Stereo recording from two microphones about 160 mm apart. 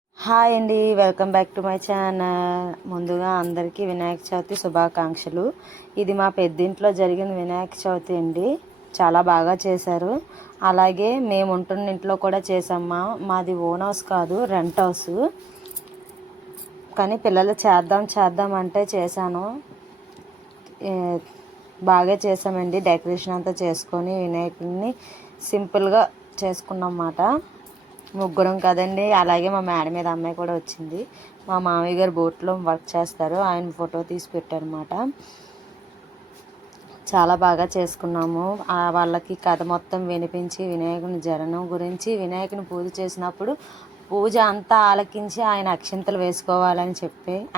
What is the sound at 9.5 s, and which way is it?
A woman's voice, 10° right (ahead or behind).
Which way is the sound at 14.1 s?
10° right (ahead or behind).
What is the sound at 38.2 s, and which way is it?
A woman's voice, 10° right (ahead or behind).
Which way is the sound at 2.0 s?
10° left (ahead or behind).